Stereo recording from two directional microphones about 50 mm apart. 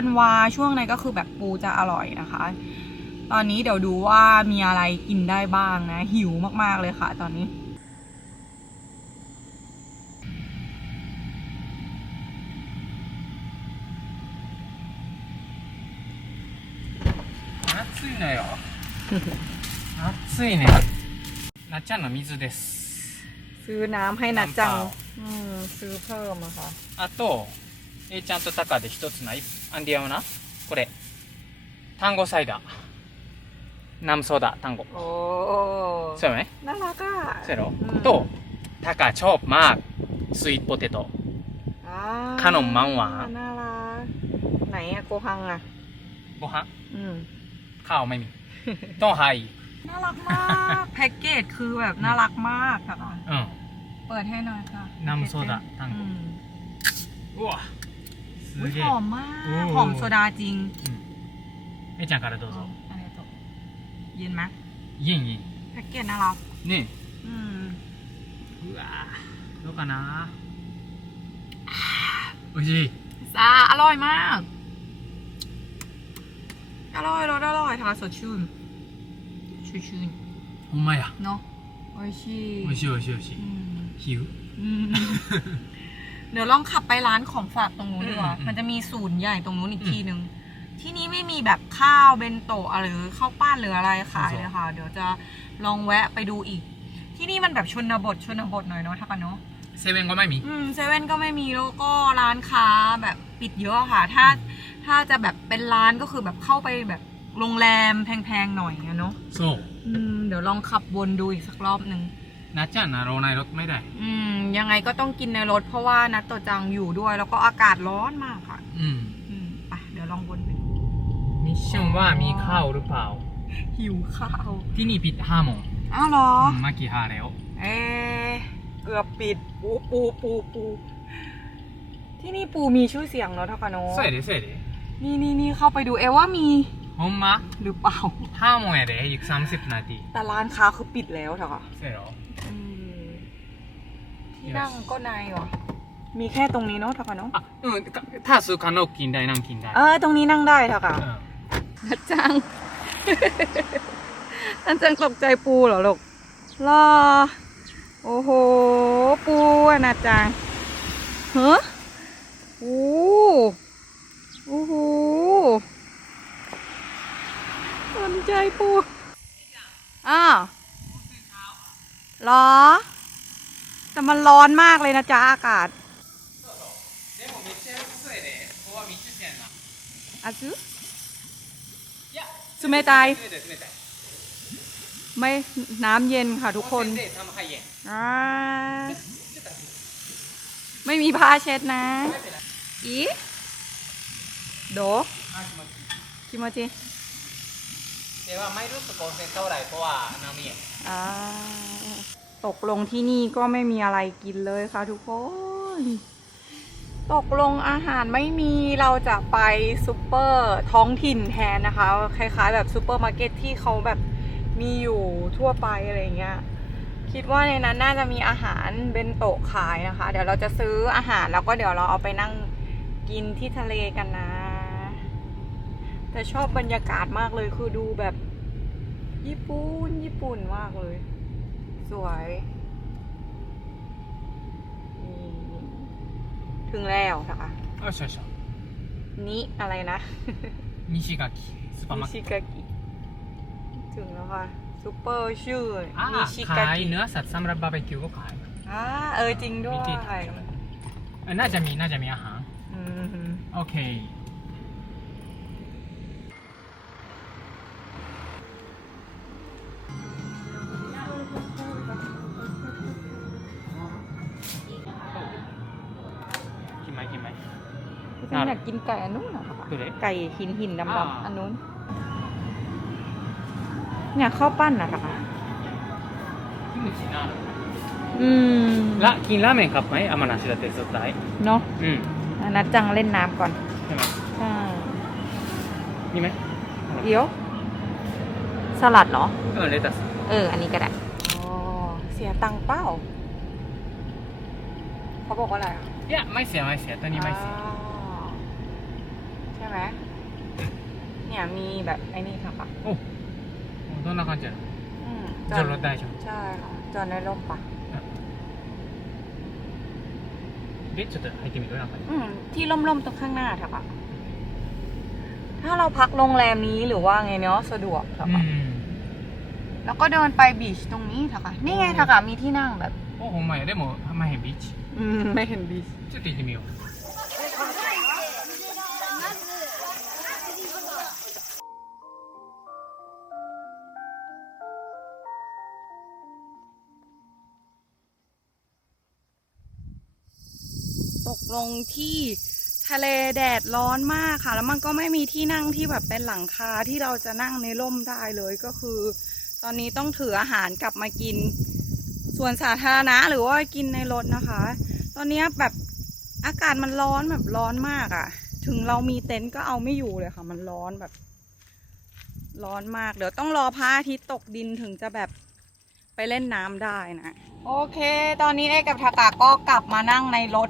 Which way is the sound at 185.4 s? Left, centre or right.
Centre.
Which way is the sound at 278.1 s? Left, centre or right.
Centre.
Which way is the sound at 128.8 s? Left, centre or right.
Centre.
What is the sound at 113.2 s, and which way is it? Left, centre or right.
Speech, right.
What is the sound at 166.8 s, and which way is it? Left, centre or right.
Vehicle, left.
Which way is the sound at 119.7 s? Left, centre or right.
Centre.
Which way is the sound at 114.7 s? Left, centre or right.
Centre.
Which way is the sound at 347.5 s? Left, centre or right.
Centre.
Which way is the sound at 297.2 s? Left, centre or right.
Centre.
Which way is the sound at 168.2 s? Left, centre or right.
Centre.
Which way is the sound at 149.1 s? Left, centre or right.
Centre.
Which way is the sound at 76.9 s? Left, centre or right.
Centre.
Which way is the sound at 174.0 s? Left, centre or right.
Centre.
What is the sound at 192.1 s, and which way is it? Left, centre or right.
Speech, centre.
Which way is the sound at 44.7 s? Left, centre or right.
Centre.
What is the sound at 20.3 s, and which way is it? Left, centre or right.
Speech, centre.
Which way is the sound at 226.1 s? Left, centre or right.
Centre.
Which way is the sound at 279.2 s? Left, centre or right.
Left.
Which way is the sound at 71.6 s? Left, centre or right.
Centre.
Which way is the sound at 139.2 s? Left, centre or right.
Left.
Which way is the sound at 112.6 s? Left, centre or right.
Right.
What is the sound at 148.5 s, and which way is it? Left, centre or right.
Speech, left.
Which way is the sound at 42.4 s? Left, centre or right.
Left.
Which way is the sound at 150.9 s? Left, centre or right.
Left.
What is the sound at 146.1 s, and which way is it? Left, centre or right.
Speech, centre.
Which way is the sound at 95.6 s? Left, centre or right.
Centre.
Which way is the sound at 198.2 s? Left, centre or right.
Centre.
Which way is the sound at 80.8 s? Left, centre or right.
Centre.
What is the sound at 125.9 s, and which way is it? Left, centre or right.
Speech, centre.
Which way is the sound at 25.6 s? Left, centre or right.
Centre.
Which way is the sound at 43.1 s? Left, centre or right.
Centre.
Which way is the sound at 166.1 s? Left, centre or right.
Centre.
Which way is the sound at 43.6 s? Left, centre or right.
Centre.